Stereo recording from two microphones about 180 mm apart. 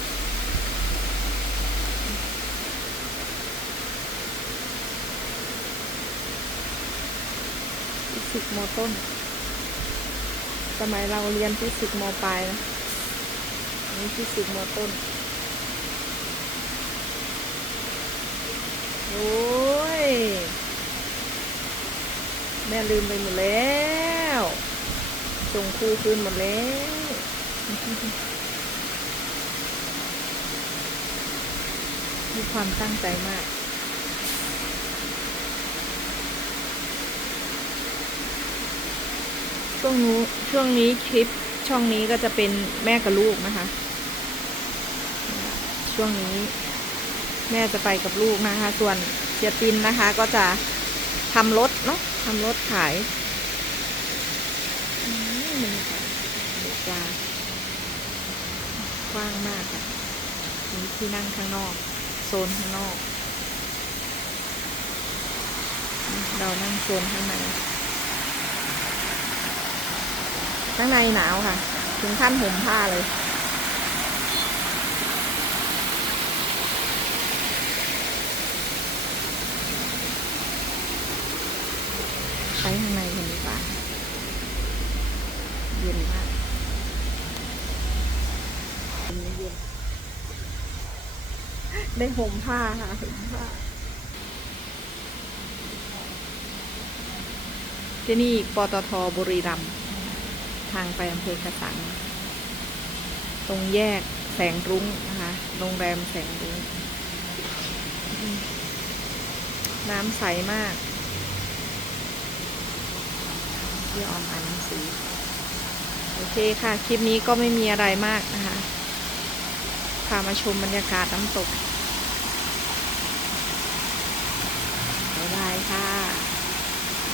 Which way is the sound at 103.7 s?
Centre (ahead or behind).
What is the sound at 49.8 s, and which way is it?
Speech, 10° right (ahead or behind).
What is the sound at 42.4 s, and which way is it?
Speech, centre (ahead or behind).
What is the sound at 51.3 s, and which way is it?
Speech, 5° left (ahead or behind).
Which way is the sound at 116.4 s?
Centre (ahead or behind).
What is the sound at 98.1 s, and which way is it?
Speech, centre (ahead or behind).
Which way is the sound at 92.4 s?
10° right (ahead or behind).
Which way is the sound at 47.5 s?
5° right (ahead or behind).